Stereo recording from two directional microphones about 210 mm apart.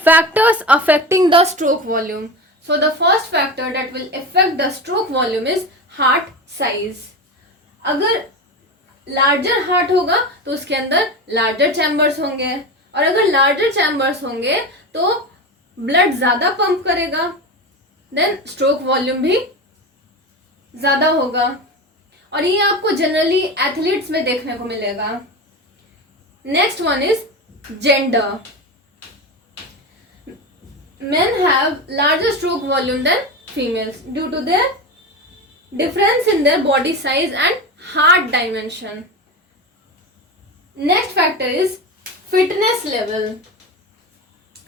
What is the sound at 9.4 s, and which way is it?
A woman's voice, 55° right (ahead or behind).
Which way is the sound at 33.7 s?
55° right (ahead or behind).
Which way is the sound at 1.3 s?
30° right (ahead or behind).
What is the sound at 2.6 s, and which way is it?
A woman's voice, 55° right (ahead or behind).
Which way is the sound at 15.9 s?
55° right (ahead or behind).